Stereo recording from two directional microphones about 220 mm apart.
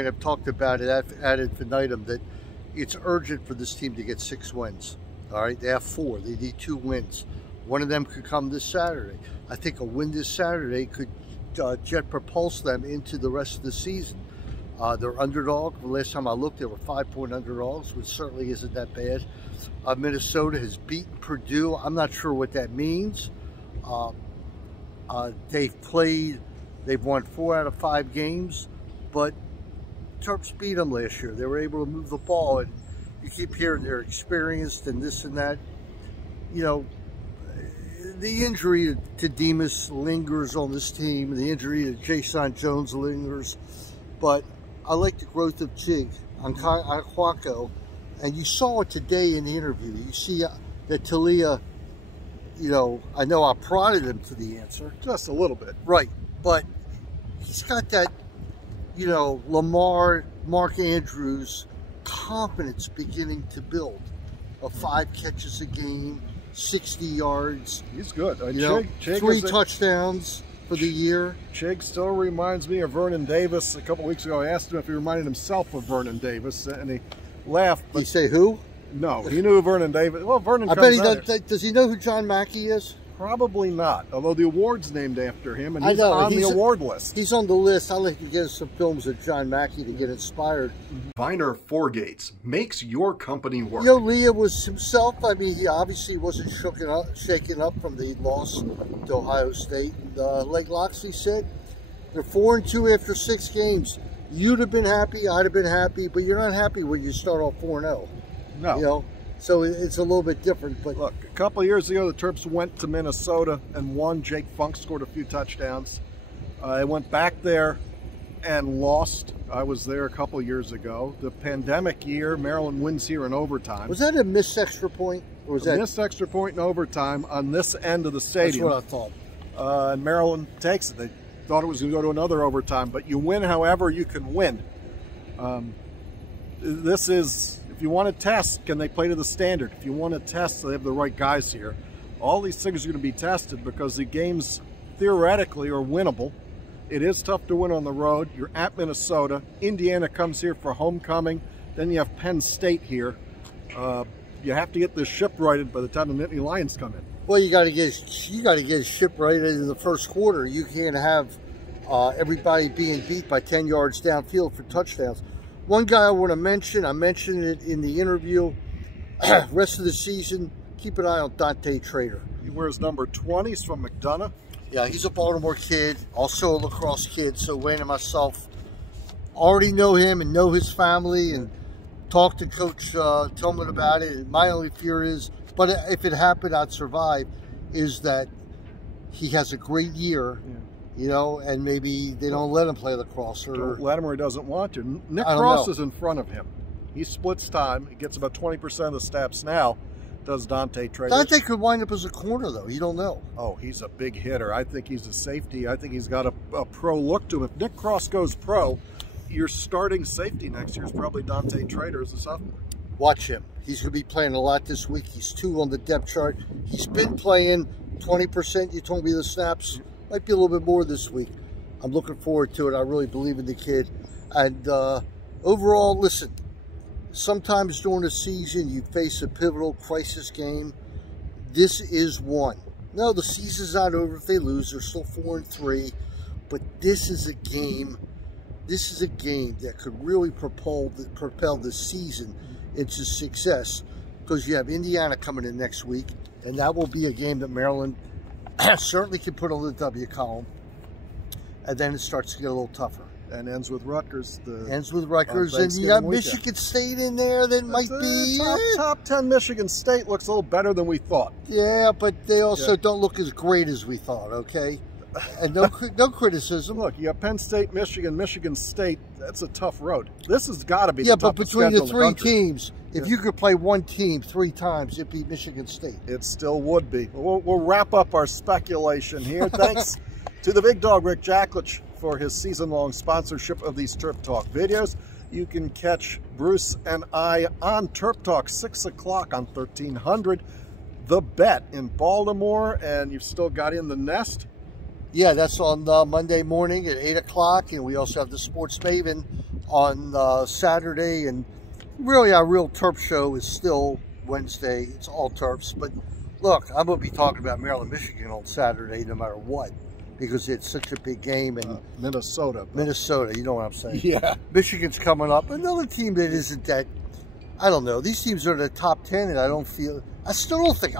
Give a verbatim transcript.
I've talked about it ad infinitum that it's urgent for this team to get six wins. All right, they have four. They need two wins. One of them could come this Saturday. I think a win this Saturday could uh, jet propulse them into the rest of the season. Uh, they're underdog. The last time I looked, they were five-point underdogs, which certainly isn't that bad. Uh, Minnesota has beaten Purdue. I'm not sure what that means. Uh, uh, they've played, they've won four out of five games, but Terps beat them last year. They were able to move the ball, and you keep hearing they're experienced and this and that. You know, the injury to Demas lingers on this team. The injury to Jason Jones lingers, but I like the growth of Chig on Aquaco, and you saw it today in the interview. You see uh, that Talia, you know, I know I prodded him to the answer. Just a little bit. Right, but he's got that, you know, Lamar, Mark Andrews confidence beginning to build of five catches a game, sixty yards. He's good. Uh, you Chig, know, Chig three touchdowns for the year. Chig still reminds me of Vernon Davis. A couple weeks ago, I asked him if he reminded himself of Vernon Davis, and he laughed. But, did he say who? No, he knew Vernon Davis. Well, Vernon I bet he does. Does he know who John Mackey is? Probably not, although the award's named after him, and he's I know, on he's the award list. He's on the list. I'll let you get some films of John Mackey to get inspired. Viner Forgates makes your company work. You know, Leah was himself. I mean, he obviously wasn't shaken up, shaken up from the loss to Ohio State. And, uh, like Loxley said, they're four and two after six games. You'd have been happy, I'd have been happy, but you're not happy when you start off four and oh. No. You know? So it's a little bit different. But look, a couple of years ago, the Terps went to Minnesota and won. Jake Funk scored a few touchdowns. Uh, they went back there and lost. I was there a couple of years ago. The pandemic year, Maryland wins here in overtime. Was that a missed extra point? Or was a that missed extra point in overtime on this end of the stadium? That's what I thought. Uh, and Maryland takes it. They thought it was going to go to another overtime, but you win however you can win. Um, this is... If you want to test, can they play to the standard? If you want to test, they have the right guys here. All these things are going to be tested because the games theoretically are winnable. It is tough to win on the road. You're at Minnesota. Indiana comes here for homecoming. Then you have Penn State here. Uh, you have to get this ship righted by the time the Nittany Lions come in. Well, you got to get you got to get ship righted in the first quarter. You can't have uh, everybody being beat by ten yards downfield for touchdowns. One guy I want to mention, I mentioned it in the interview, rest of the season, keep an eye on Dante Trader. He wears number twenty, he's from McDonough. Yeah, he's a Baltimore kid, also a lacrosse kid, so Wayne and myself already know him and know his family and talk to Coach uh, Tillman about it. My only fear is, but if it happened, I'd survive, is that he has a great year, yeah. you know, and maybe they don't let him play lacrosse. Or don't let him or he doesn't want to. Nick Cross know. is in front of him. He splits time. He gets about twenty percent of the snaps now. Does Dante Traders. Dante could wind up as a corner, though. You don't know. Oh, he's a big hitter. I think he's a safety. I think he's got a, a pro look to him. If Nick Cross goes pro, your starting safety next year is probably Dante Trader as a sophomore. Watch him. He's going to be playing a lot this week. He's two on the depth chart. He's been playing twenty percent. You told me the snaps. Might be a little bit more this week. I'm looking forward to it. I really believe in the kid. And uh, overall, listen, sometimes during the season you face a pivotal crisis game. This is one. No, the season's not over if they lose. They're still four and three. But this is a game. This is a game that could really propel the, propel the season into success, because you have Indiana coming in next week, and that will be a game that Maryland certainly can put on the W column. And then it starts to get a little tougher. And ends with Rutgers. The, ends with Rutgers, and you got Michigan weekend. State in there that might uh, be... Top, eh. top ten Michigan State looks a little better than we thought. Yeah, but they also yeah. don't look as great as we thought, okay? And no, no criticism. Look, you got Penn State, Michigan, Michigan State. That's a tough road. This has got to be yeah, the toughest schedule in the country. Yeah, but between the three teams, if yeah. you could play one team three times, it'd be Michigan State. It still would be. We'll, we'll wrap up our speculation here. Thanks to the big dog, Rick Jacklich, for his season-long sponsorship of these Terp Talk videos. You can catch Bruce and I on Terp Talk, six o'clock on thirteen hundred. The Bet in Baltimore, and you've still got In the Nest. Yeah, that's on uh, Monday morning at eight o'clock, and we also have the Sports Maven on uh, Saturday, and really our real Terp show is still Wednesday. It's all Terps, but look, I'm going to be talking about Maryland, Michigan on Saturday no matter what, because it's such a big game. And uh, Minnesota. Minnesota, you know what I'm saying. Yeah. Michigan's coming up. Another team that isn't that, I don't know, these teams are in the top ten, and I don't feel, I still don't think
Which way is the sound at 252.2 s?
15° left (ahead or behind).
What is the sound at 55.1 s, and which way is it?
Speech, 15° right (ahead or behind).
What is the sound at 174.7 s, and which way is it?
Speech, 25° left (ahead or behind).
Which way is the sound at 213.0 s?
20° left (ahead or behind).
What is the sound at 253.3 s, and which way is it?
Speech, 15° right (ahead or behind).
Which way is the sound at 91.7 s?
10° left (ahead or behind).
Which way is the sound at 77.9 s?
15° left (ahead or behind).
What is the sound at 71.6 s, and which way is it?
Speech, 10° right (ahead or behind).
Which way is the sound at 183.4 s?
20° left (ahead or behind).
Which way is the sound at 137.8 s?
10° right (ahead or behind).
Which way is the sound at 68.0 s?
10° right (ahead or behind).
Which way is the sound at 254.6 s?
15° left (ahead or behind).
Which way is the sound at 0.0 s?
5° left (ahead or behind).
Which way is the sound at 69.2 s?
15° left (ahead or behind).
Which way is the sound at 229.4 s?
15° left (ahead or behind).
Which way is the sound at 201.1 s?
15° left (ahead or behind).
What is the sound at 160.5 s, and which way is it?
Speech, 20° left (ahead or behind).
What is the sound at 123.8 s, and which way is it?
Speech, 20° left (ahead or behind).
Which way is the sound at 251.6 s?
15° left (ahead or behind).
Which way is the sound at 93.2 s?
10° left (ahead or behind).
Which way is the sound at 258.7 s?
15° right (ahead or behind).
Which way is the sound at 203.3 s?
10° right (ahead or behind).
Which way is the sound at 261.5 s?
20° left (ahead or behind).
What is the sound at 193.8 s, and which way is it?
Speech, 10° right (ahead or behind).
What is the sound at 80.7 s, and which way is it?
Speech, 20° left (ahead or behind).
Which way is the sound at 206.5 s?
10° right (ahead or behind).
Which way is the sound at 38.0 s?
10° left (ahead or behind).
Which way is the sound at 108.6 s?
10° right (ahead or behind).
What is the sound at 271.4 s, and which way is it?
Speech, 25° left (ahead or behind).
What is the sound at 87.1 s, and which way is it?
Speech, 20° left (ahead or behind).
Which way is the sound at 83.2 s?
10° right (ahead or behind).